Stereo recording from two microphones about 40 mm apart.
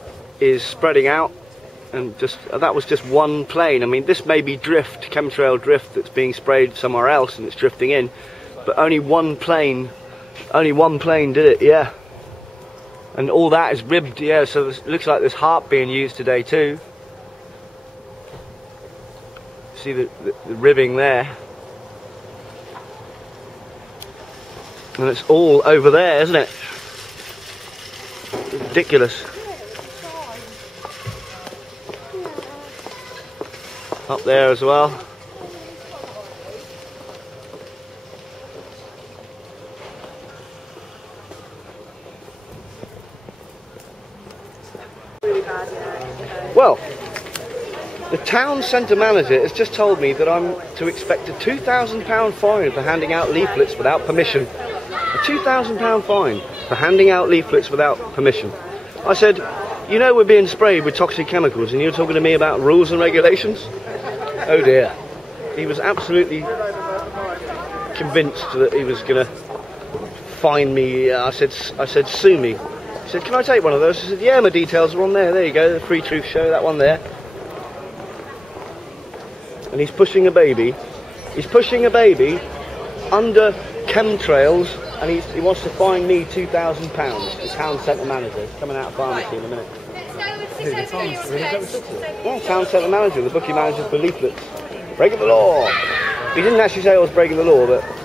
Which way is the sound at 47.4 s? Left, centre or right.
Centre.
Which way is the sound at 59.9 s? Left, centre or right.
Centre.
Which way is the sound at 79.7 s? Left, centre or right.
Left.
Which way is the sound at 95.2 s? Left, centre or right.
Centre.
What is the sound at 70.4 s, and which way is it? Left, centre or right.
Speech, centre.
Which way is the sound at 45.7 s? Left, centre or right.
Centre.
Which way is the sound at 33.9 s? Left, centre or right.
Centre.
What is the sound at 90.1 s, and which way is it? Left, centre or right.
Chatter, centre.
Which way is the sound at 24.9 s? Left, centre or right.
Centre.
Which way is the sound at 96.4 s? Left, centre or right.
Centre.